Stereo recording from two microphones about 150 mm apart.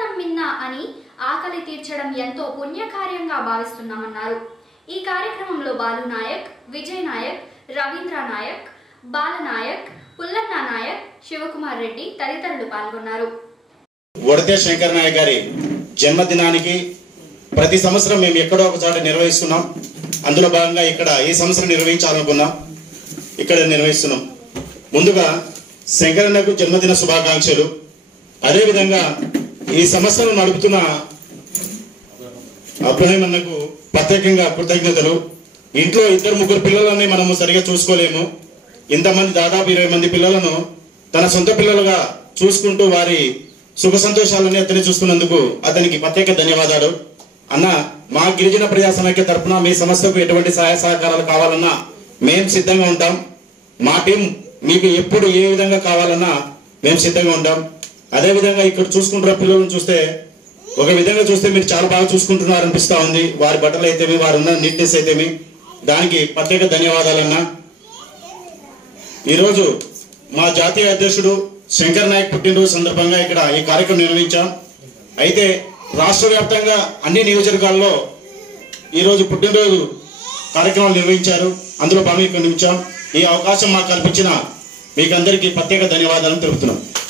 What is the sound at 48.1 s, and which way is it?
A man's voice, 90° left.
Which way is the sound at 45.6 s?
90° left.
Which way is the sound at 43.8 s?
90° left.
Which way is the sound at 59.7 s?
90° left.